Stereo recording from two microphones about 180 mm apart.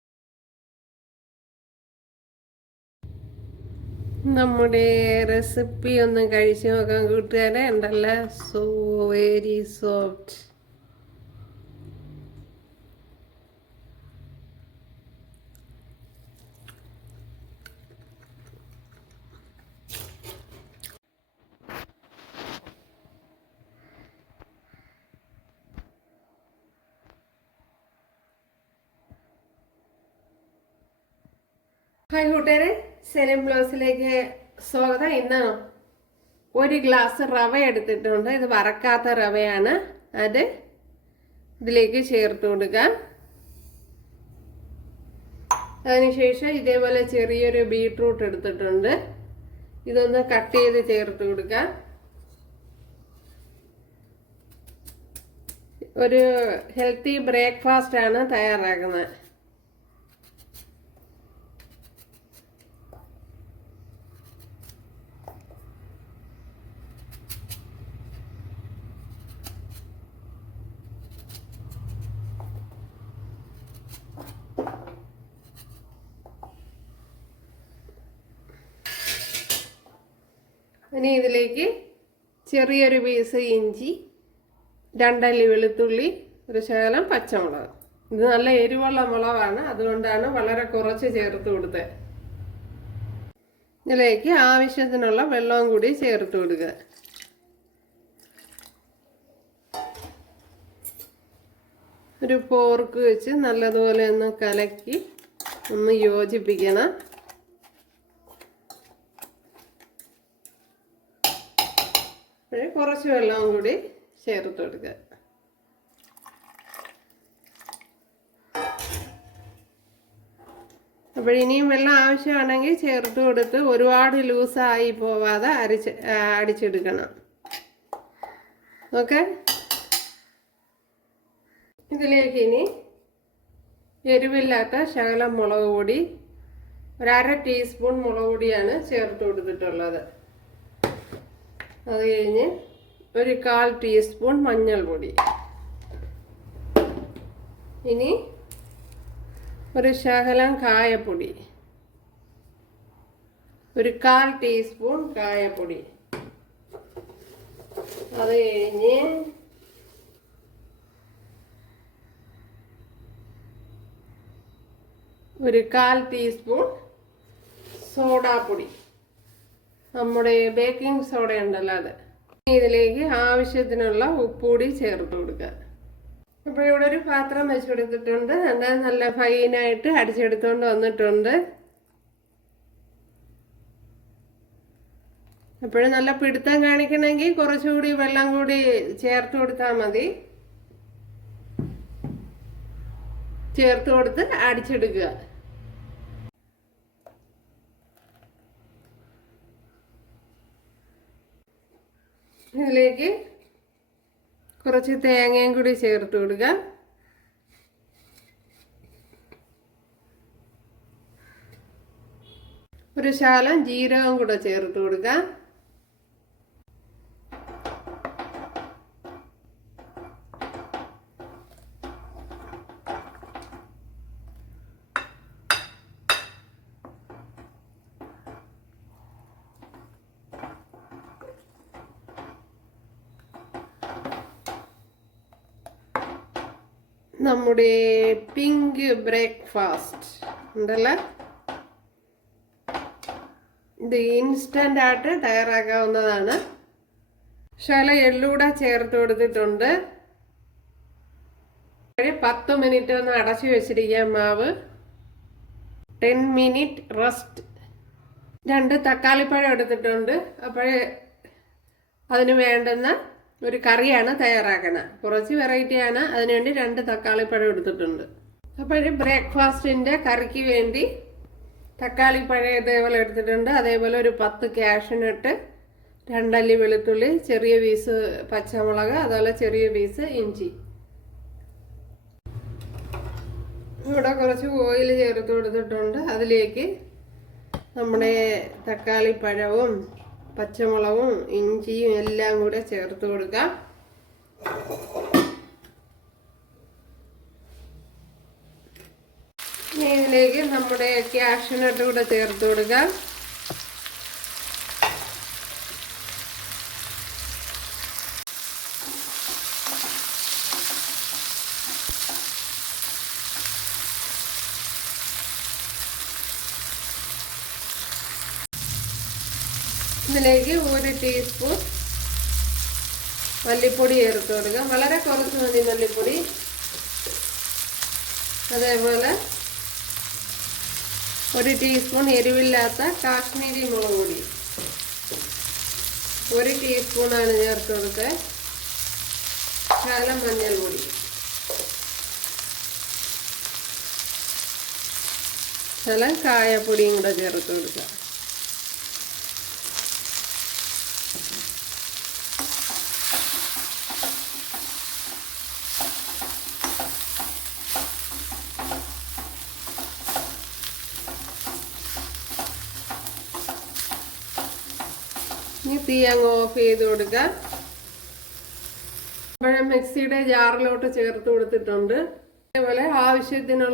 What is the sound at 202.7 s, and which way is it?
A woman's voice, 75° right (ahead or behind).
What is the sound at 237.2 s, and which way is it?
Speech, 60° right (ahead or behind).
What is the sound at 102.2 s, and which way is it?
A woman's voice, 55° right (ahead or behind).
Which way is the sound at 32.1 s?
55° right (ahead or behind).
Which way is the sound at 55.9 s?
50° right (ahead or behind).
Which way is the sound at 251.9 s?
60° right (ahead or behind).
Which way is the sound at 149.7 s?
55° right (ahead or behind).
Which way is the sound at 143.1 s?
60° right (ahead or behind).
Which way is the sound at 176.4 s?
70° right (ahead or behind).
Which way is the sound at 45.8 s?
55° right (ahead or behind).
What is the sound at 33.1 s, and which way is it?
A woman's voice, 65° right (ahead or behind).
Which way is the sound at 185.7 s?
60° right (ahead or behind).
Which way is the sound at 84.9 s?
50° right (ahead or behind).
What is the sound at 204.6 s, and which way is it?
A man's voice, 60° right (ahead or behind).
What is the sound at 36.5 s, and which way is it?
A woman's voice, 55° right (ahead or behind).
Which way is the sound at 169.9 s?
55° right (ahead or behind).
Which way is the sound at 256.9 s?
50° right (ahead or behind).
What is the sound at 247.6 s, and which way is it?
Speech, 60° right (ahead or behind).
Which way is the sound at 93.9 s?
55° right (ahead or behind).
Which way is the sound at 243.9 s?
60° right (ahead or behind).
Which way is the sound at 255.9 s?
50° right (ahead or behind).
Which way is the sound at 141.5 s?
70° right (ahead or behind).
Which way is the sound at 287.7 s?
50° right (ahead or behind).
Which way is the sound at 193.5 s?
55° right (ahead or behind).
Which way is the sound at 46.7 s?
55° right (ahead or behind).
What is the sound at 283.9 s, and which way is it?
Speech, 50° right (ahead or behind).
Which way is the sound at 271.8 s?
55° right (ahead or behind).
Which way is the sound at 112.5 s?
55° right (ahead or behind).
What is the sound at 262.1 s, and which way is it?
A woman's voice, 55° right (ahead or behind).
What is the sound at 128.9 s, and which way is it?
A woman's voice, 50° right (ahead or behind).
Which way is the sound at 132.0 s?
70° right (ahead or behind).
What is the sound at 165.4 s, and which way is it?
Speech, 55° right (ahead or behind).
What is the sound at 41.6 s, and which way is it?
A woman's voice, 55° right (ahead or behind).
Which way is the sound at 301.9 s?
55° right (ahead or behind).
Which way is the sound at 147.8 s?
70° right (ahead or behind).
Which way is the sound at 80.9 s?
60° right (ahead or behind).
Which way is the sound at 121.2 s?
50° right (ahead or behind).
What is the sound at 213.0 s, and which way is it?
A woman's voice, 55° right (ahead or behind).